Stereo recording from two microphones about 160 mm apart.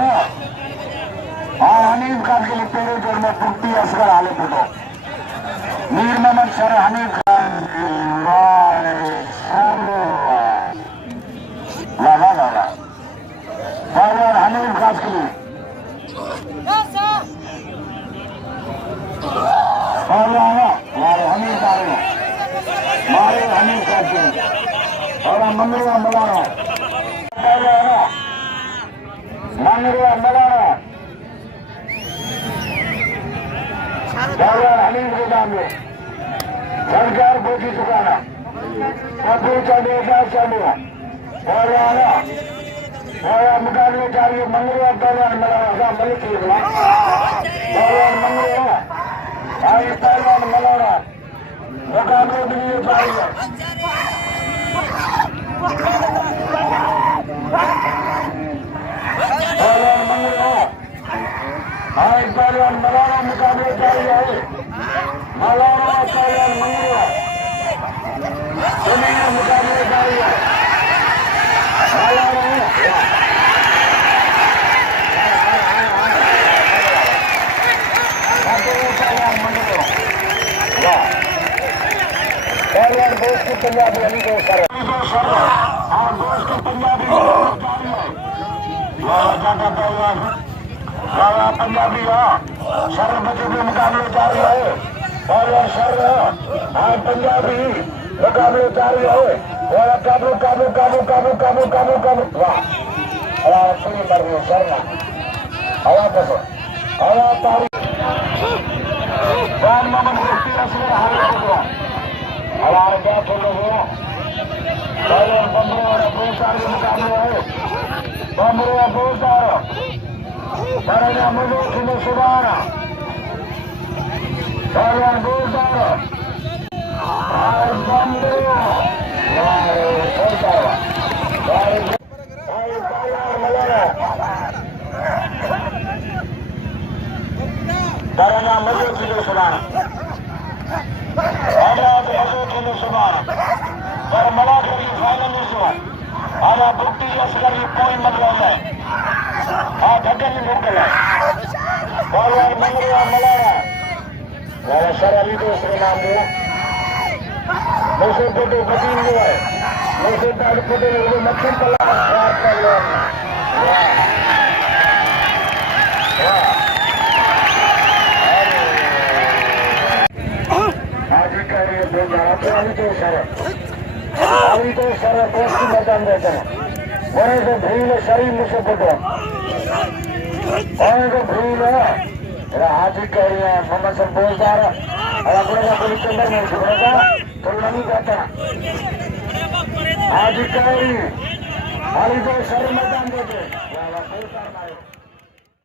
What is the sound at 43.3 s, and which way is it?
Music, 45° left (ahead or behind).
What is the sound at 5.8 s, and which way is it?
A man's voice, 10° right (ahead or behind).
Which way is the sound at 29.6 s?
45° left (ahead or behind).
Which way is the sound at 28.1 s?
60° right (ahead or behind).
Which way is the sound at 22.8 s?
50° left (ahead or behind).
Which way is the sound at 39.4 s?
50° left (ahead or behind).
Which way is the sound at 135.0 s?
10° right (ahead or behind).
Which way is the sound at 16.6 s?
25° right (ahead or behind).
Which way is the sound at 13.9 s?
10° left (ahead or behind).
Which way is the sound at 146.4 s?
45° left (ahead or behind).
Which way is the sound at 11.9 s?
5° left (ahead or behind).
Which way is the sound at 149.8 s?
45° left (ahead or behind).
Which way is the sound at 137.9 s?
35° left (ahead or behind).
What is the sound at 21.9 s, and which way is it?
Chatter, 50° left (ahead or behind).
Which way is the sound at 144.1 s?
40° left (ahead or behind).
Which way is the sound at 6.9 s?
Centre (ahead or behind).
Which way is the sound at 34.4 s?
45° left (ahead or behind).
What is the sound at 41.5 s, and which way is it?
Music, 50° left (ahead or behind).